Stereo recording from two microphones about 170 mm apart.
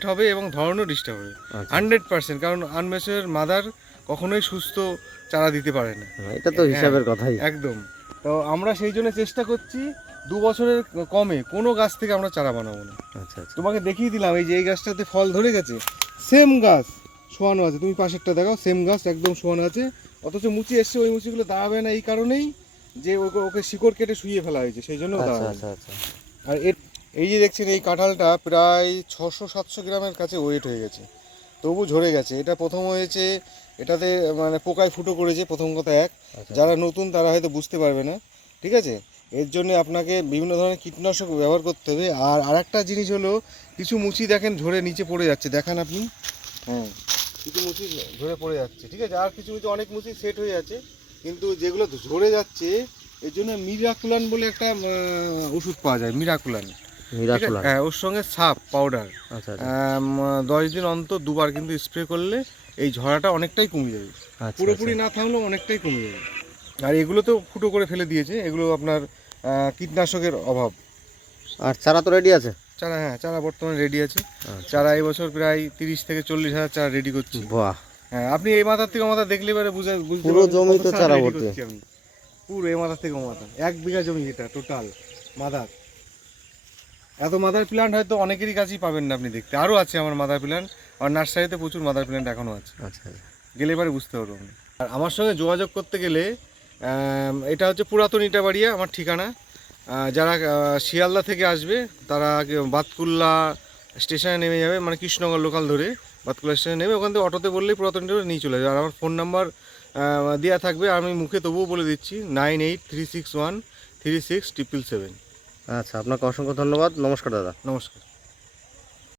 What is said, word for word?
হবে এবং ধরনও ডিস্টার্ব হবে হান্ড্রেড পার্সেন্ট, কারণ আনম্যাচিওর মাদার কখনোই সুস্থ চারা দিতে পারে না, এটা তো হিসাবের কথাই একদম। তো আমরা সেই জন্য চেষ্টা করছি দু বছরের কমে কোনো গাছ থেকে আমরা চারা বানাবো না। আচ্ছা, তোমাকে দেখিয়ে দিলাম এই যে এই গাছটাতে ফল ধরে গেছে, সেম গাছ শোয়ানো আছে, তুমি পাশেরটা দেখাও, সেম গাছ একদম শোয়ানো আছে, অথচ মুচি এসছে, ওই মুচিগুলো দাঁড়াবে না এই কারণেই যে ওকে শিকড় কেটে শুইয়ে ফেলা হয়েছে, সেই জন্য দাঁড়াবে। আর এই যে দেখছেন এই কাঁঠালটা প্রায় ছশো সাতশো গ্রামের কাছে ওয়েট হয়ে গেছে, তবু ঝরে গেছে। এটা প্রথম হয়েছে, এটাতে মানে পোকায় ফুটো করেছে প্রথম কথা এক, যারা নতুন তারা হয়তো বুঝতে পারবে না, ঠিক আছে। এর জন্য আপনাকে বিভিন্ন ধরনের কীটনাশক ব্যবহার করতে হবে। আর আরেকটা জিনিস হলো কিছু মুচি দেখেন ঝরে নিচে পড়ে যাচ্ছে, দেখান আপনি, হ্যাঁ কিছু মুচি ঝরে পড়ে যাচ্ছে, ঠিক আছে। আর কিছু মুচি অনেক মুচি সেট হয়ে যাচ্ছে, কিন্তু যেগুলো ঝরে যাচ্ছে এর জন্য মিরাকুলান বলে একটা ওষুধ পাওয়া যায়, মিরাকুলান, হ্যাঁ ওর সঙ্গে সাপ পাউডার দশ দিন অন্তর দুবার কিন্তু স্প্রে করলে এই ঝরাটা অনেকটাই কমে যাবে, পুরোপুরি না থাকলেও অনেকটাই কমে যাবে। আর এগুলো তো ফুটো করে ফেলে দিয়েছে, এগুলো আপনার কীটনাশকের অভাব। আর চারা তো রেডি আছে? চারা হ্যাঁ চারা বর্তমানে রেডি আছে, চারা এই বছর প্রায় তিরিশ থেকে চল্লিশ হাজার চারা রেডি করছি। বাহ, হ্যাঁ আপনি এই মাথার থেকে মাথা দেখলে এবারে বুঝে বুঝতে পুরো জমি তো চারা ভর্তি, আমি পুরো এই মাথার থেকে মাথা এক বিঘা জমি এটা টোটাল মাদার। এত মাদার প্ল্যান্ট হয়তো অনেকেরই কাছেই পাবেন না আপনি দেখতে, আরও আছে আমার মাদার প্ল্যান্ট, আর নার্সারিতে প্রচুর মাদার প্ল্যান্ট এখনও আছে। আচ্ছা, গেলে এবারে বুঝতে পারবো। আর আমার সঙ্গে যোগাযোগ করতে গেলে এটা হচ্ছে পুরাতন ইটাবাড়িয়া আমার ঠিকানা, যারা শিয়ালদা থেকে আসবে তারা বাতকুল্লা স্টেশনে নেমে যাবে, মানে কৃষ্ণনগর লোকাল ধরে বাতকুল্লা স্টেশনে নেমে ওখান থেকে অটোতে বললেই পুরাতন ইটাবাড়ি নিয়ে চলে যাবে। আর আমার ফোন নাম্বার দেওয়া থাকবে, আমি মুখে তবুও বলে দিচ্ছি, nine eight three six one three six triple seven. আচ্ছা, আপনাকে অসংখ্য ধন্যবাদ, নমস্কার দাদা। নমস্কার।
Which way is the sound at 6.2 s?
25° left (ahead or behind).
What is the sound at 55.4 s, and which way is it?
Speech, 45° left (ahead or behind).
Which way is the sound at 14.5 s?
15° left (ahead or behind).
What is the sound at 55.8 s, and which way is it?
Speech, 20° left (ahead or behind).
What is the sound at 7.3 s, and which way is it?
Speech, centre (ahead or behind).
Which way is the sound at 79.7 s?
25° right (ahead or behind).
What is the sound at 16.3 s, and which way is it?
Speech, 50° left (ahead or behind).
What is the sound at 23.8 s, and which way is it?
Speech, 55° left (ahead or behind).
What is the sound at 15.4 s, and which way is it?
Speech, 35° left (ahead or behind).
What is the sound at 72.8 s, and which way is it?
Speech, centre (ahead or behind).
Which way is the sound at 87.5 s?
50° right (ahead or behind).